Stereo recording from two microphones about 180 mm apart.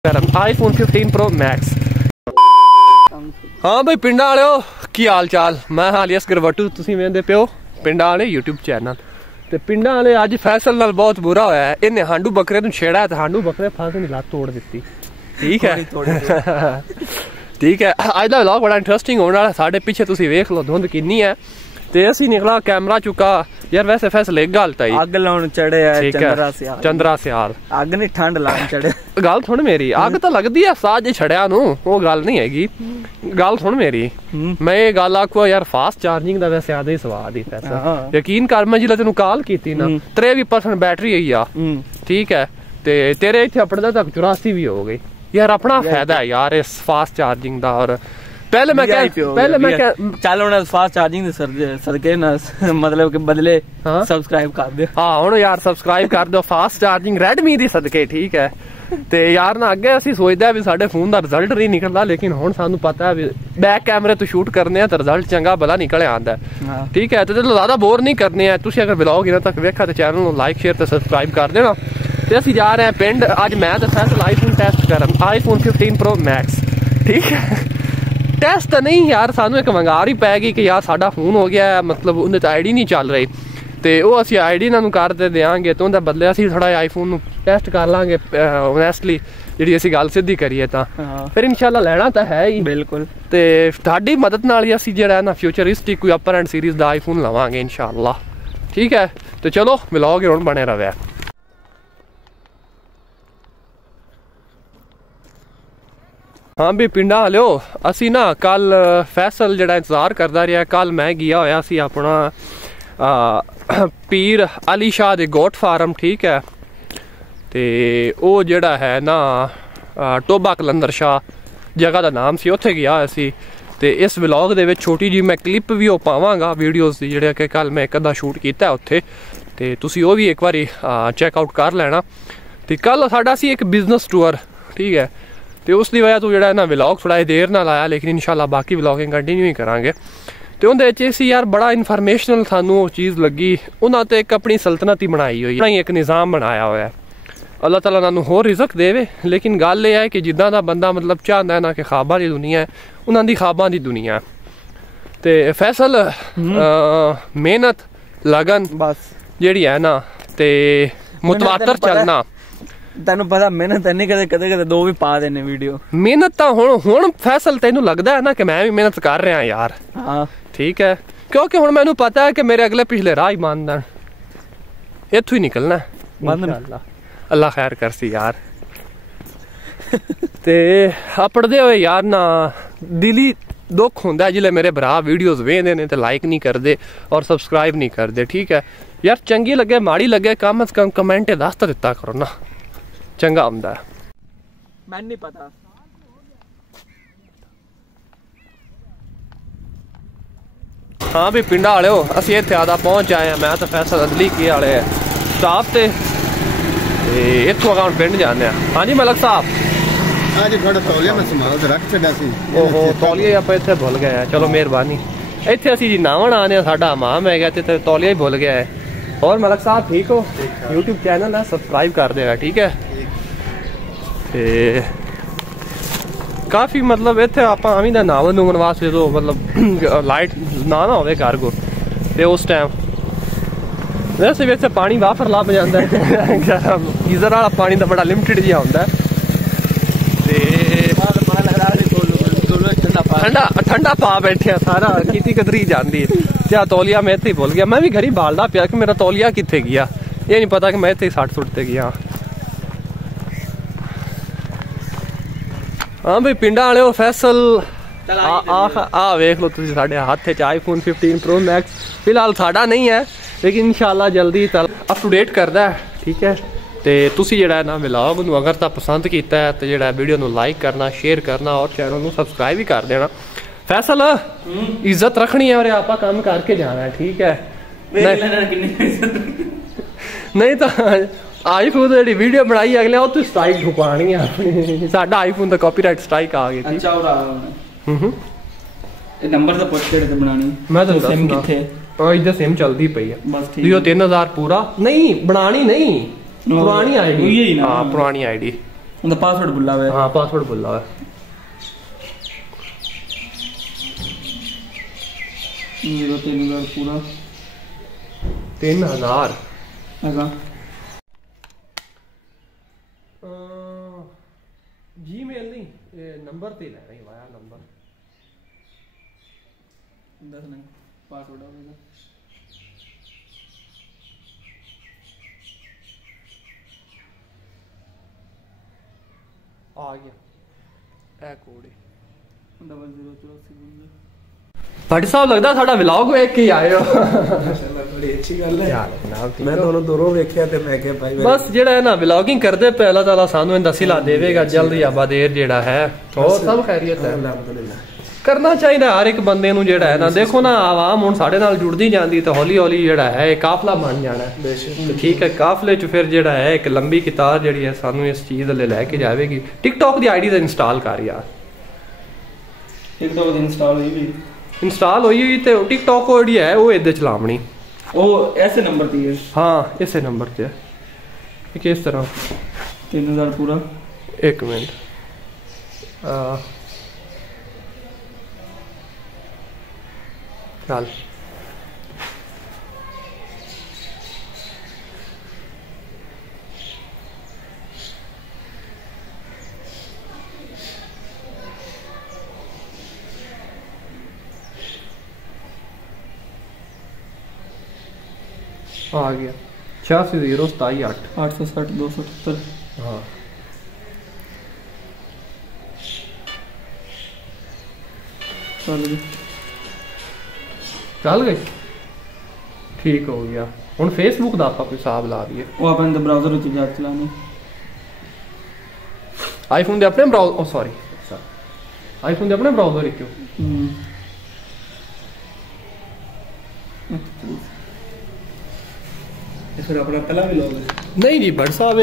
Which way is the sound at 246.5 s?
Centre (ahead or behind).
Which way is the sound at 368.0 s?
55° right (ahead or behind).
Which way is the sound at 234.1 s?
5° right (ahead or behind).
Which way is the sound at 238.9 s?
65° left (ahead or behind).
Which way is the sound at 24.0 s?
Centre (ahead or behind).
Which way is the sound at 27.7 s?
15° right (ahead or behind).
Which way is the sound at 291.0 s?
40° right (ahead or behind).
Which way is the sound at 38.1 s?
Centre (ahead or behind).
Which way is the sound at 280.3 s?
5° left (ahead or behind).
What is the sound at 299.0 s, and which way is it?
A man's voice, 25° right (ahead or behind).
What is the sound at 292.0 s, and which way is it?
A man's voice, 10° right (ahead or behind).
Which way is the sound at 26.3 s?
15° right (ahead or behind).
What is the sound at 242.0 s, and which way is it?
Vehicle, 50° right (ahead or behind).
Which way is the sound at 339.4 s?
15° left (ahead or behind).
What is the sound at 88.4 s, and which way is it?
Speech, 5° left (ahead or behind).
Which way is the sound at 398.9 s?
15° right (ahead or behind).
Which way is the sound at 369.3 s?
10° right (ahead or behind).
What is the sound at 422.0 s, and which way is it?
A man's voice, 5° right (ahead or behind).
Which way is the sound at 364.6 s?
5° left (ahead or behind).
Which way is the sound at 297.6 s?
5° right (ahead or behind).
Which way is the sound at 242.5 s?
25° right (ahead or behind).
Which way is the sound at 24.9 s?
15° right (ahead or behind).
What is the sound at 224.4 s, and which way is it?
Speech, 5° right (ahead or behind).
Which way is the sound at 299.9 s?
5° right (ahead or behind).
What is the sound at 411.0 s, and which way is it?
Speech, 10° right (ahead or behind).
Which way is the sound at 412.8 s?
10° right (ahead or behind).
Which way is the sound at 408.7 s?
30° right (ahead or behind).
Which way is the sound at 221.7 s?
15° right (ahead or behind).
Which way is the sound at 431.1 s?
90° left.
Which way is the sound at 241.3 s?
20° right (ahead or behind).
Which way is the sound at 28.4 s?
5° left (ahead or behind).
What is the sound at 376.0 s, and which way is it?
Speech, 15° right (ahead or behind).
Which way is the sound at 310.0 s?
40° right (ahead or behind).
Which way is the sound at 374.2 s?
10° right (ahead or behind).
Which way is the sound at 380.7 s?
15° right (ahead or behind).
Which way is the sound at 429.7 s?
60° right (ahead or behind).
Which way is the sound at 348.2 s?
Centre (ahead or behind).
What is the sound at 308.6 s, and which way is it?
A man's voice, 10° right (ahead or behind).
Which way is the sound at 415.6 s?
30° right (ahead or behind).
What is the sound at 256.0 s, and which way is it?
Speech, centre (ahead or behind).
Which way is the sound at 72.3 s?
5° right (ahead or behind).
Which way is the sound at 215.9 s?
10° right (ahead or behind).